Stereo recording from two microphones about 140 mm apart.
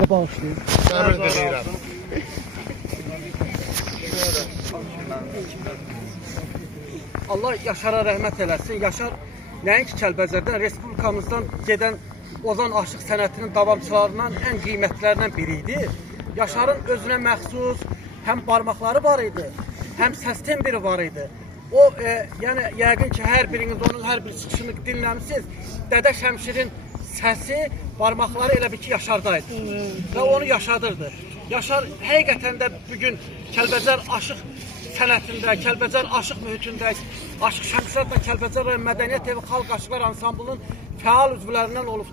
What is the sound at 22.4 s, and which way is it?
Speech, 70° right (ahead or behind).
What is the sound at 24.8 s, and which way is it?
Speech, 70° right (ahead or behind).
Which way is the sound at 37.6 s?
75° right (ahead or behind).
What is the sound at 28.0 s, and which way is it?
Speech, 70° right (ahead or behind).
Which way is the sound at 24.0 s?
50° right (ahead or behind).